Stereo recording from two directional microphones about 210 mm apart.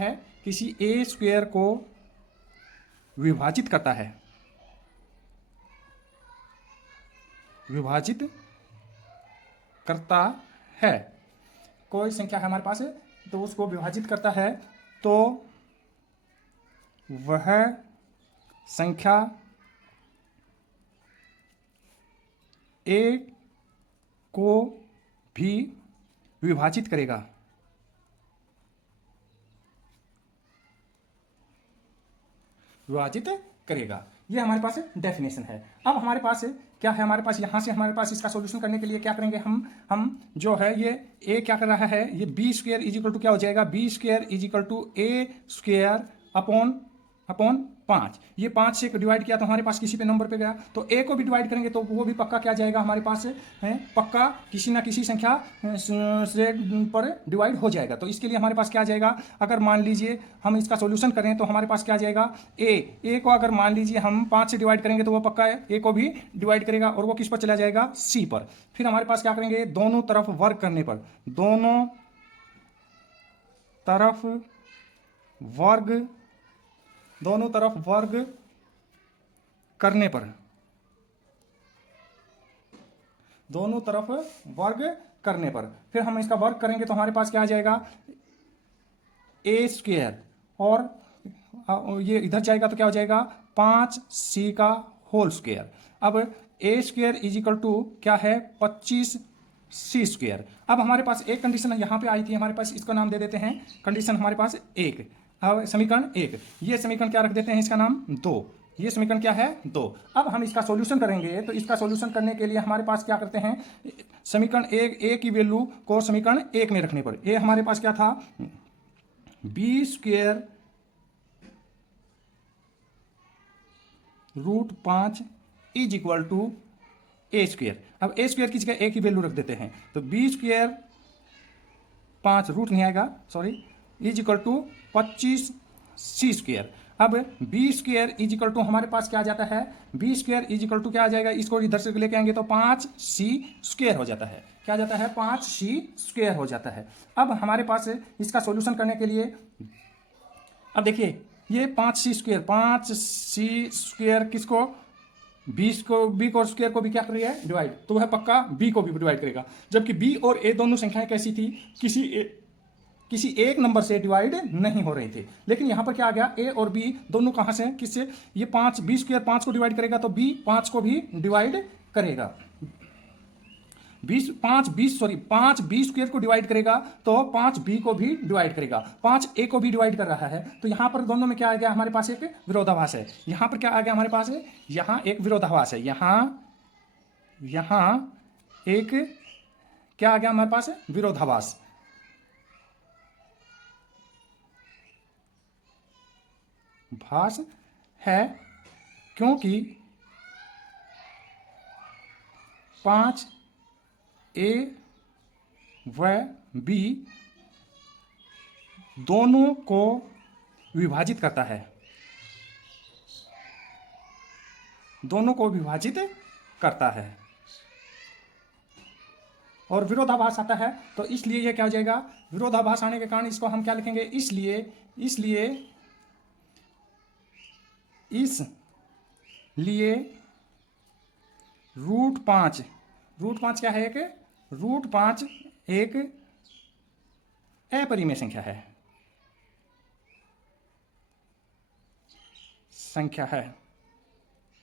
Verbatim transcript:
है किसी ए स्क्वायर को विभाजित करता है, विभाजित करता है, कोई संख्या है हमारे पास तो उसको विभाजित करता है तो वह संख्या ए को भी विभाजित करेगा, विभाजित करेगा। ये हमारे पास डेफिनेशन है। अब हमारे पास क्या है, हमारे पास यहाँ से हमारे पास इसका सॉल्यूशन करने के लिए क्या करेंगे हम हम जो है ये ए क्या कर रहा है, ये B square is equal to क्या हो जाएगा, B square is equal to A square upon upon पाँच। ये पाँच से डिवाइड किया तो हमारे पास किसी पे नंबर पे गया, तो ए को भी डिवाइड करेंगे तो वो भी पक्का क्या जाएगा हमारे पास है, पक्का किसी ना किसी संख्या से पर डिवाइड हो जाएगा। तो इसके लिए हमारे पास क्या जाएगा, अगर मान लीजिए हम इसका सॉल्यूशन करें तो हमारे पास क्या जाएगा, ए ए को अगर मान लीजिए हम पाँच से डिवाइड करेंगे तो वो पक्का है ए को भी डिवाइड करेगा और वो किस पर चला जाएगा, सी पर। फिर हमारे पास क्या करेंगे, दोनों तरफ वर्क करने पर, दोनों तरफ वर्ग दोनों तरफ वर्ग करने पर, दोनों तरफ वर्ग करने पर फिर हम इसका वर्ग करेंगे तो हमारे पास क्या आ जाएगा, ए स्क्वायर और ये इधर जाएगा तो क्या हो जाएगा, पाँच सी का होल स्क्वायर। अब ए स्क्वायर इज इक्वल टू क्या है, पच्चीस सी स्क्वायर। अब हमारे पास एक कंडीशन यहाँ पे आई थी, हमारे पास इसका नाम दे देते हैं कंडीशन हमारे पास एक, अब समीकरण एक, ये समीकरण क्या रख देते हैं, इसका नाम दो, ये समीकरण क्या है, दो। अब हम इसका सॉल्यूशन करेंगे तो इसका सॉल्यूशन करने के लिए हमारे पास क्या करते हैं, समीकरण एक ए की वैल्यू को समीकरण एक में रखने पर, ए हमारे पास क्या था, बी स्क्वायर रूट पाँच is equal to A square. अब ए स्क्वायर की जगह ए की वैल्यू रख देते हैं तो बी स्क्वायर पाँच रूट नहीं आएगा सॉरी इज इक्वल टू पच्चीस सी स्क्वायर। अब B square is equal to हमारे पास क्या आ जाता है, B square is equal to क्या आ जाएगा, इसको इधर से लेके आएंगे तो पाँच सी स्क्वायर हो जाता है, क्या जाता है, पाँच सी स्क्वायर हो जाता है। अब हमारे पास इसका सॉल्यूशन करने के लिए अब देखिए ये पाँच सी स्क्वायर, पाँच सी स्क्वायर किसको, बीस को बी को स्क्वायर को भी क्या कर रही है, डिवाइड, तो वह पक्का बी को भी डिवाइड करेगा। जबकि बी और ए दोनों संख्याएं कैसी थी, किसी ए, किसी एक नंबर से डिवाइड नहीं हो रहे थे, लेकिन यहाँ पर क्या आ गया, ए और बी दोनों कहाँ से, किससे, ये पाँच बी स्क्वायर पाँच को डिवाइड करेगा तो बी पाँच को भी डिवाइड करेगा, बीस पाँच बीस सॉरी पाँच बी स्क्वायर को डिवाइड करेगा तो पाँच बी को भी डिवाइड करेगा, पाँच ए को भी डिवाइड कर रहा है। तो यहाँ पर दोनों में क्या आ गया, हमारे पास एक विरोधाभास है। यहाँ पर क्या आ गया हमारे पास, यहाँ एक विरोधाभास है, यहाँ यहाँ एक क्या आ गया हमारे पास, विरोधाभास। भास है क्योंकि पाँच ए व बी दोनों को विभाजित करता है, दोनों को विभाजित करता है और विरोधाभास आता है तो इसलिए यह क्या हो जाएगा, विरोधाभास आने के कारण इसको हम क्या लिखेंगे, इसलिए इसलिए इसलिए रूट पाँच, रूट पाँच क्या है, एक रूट पाँच एक अपरिमेय संख्या है, संख्या है।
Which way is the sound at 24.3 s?
35° right (ahead or behind).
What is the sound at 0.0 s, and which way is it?
Speech, 35° right (ahead or behind).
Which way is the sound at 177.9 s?
20° right (ahead or behind).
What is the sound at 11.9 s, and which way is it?
Speech, 25° right (ahead or behind).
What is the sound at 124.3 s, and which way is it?
Speech, 30° right (ahead or behind).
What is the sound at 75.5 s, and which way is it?
Speech, 40° right (ahead or behind).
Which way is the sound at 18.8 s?
35° right (ahead or behind).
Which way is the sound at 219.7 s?
30° right (ahead or behind).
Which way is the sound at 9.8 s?
40° right (ahead or behind).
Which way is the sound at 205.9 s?
40° right (ahead or behind).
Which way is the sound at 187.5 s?
35° right (ahead or behind).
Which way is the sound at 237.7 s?
35° right (ahead or behind).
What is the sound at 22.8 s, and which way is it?
Speech, 35° right (ahead or behind).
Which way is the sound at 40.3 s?
30° right (ahead or behind).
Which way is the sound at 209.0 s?
35° right (ahead or behind).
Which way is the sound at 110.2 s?
15° right (ahead or behind).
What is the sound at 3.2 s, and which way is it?
Speech, 35° right (ahead or behind).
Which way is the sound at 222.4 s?
30° right (ahead or behind).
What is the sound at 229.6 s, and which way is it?
Speech, 40° right (ahead or behind).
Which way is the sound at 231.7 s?
40° right (ahead or behind).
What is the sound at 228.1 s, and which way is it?
Speech, 35° right (ahead or behind).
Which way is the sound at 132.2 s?
35° right (ahead or behind).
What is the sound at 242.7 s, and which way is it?
Speech, 40° right (ahead or behind).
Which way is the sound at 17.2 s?
35° right (ahead or behind).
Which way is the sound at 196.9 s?
35° right (ahead or behind).